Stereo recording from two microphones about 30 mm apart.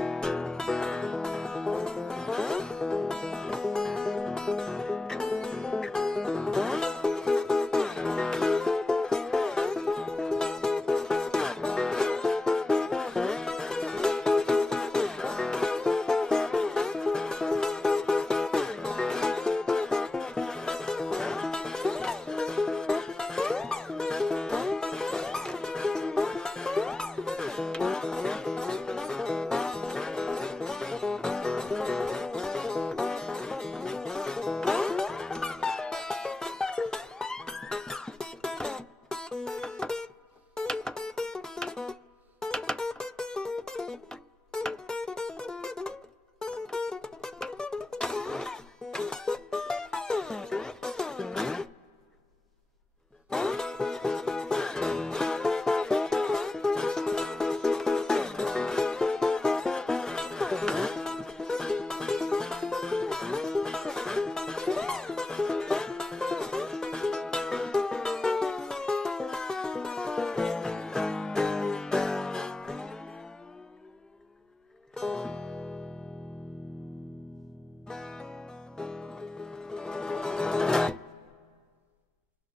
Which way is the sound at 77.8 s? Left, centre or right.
Left.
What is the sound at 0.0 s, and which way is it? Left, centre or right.
Music, centre.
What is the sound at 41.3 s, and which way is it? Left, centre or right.
Music, left.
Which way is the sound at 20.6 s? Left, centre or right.
Left.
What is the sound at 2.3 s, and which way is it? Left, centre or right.
Music, left.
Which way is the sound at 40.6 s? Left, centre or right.
Left.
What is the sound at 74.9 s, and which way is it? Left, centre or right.
Music, left.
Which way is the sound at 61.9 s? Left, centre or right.
Left.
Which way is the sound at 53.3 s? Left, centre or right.
Left.